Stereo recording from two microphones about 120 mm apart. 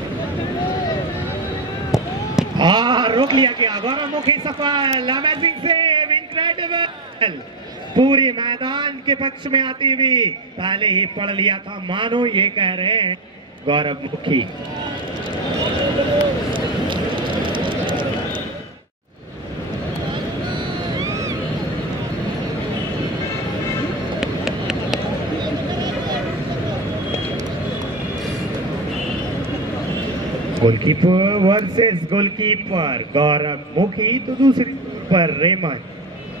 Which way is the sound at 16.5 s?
40° right (ahead or behind).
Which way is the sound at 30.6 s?
40° right (ahead or behind).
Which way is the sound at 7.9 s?
40° right (ahead or behind).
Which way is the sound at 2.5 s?
40° right (ahead or behind).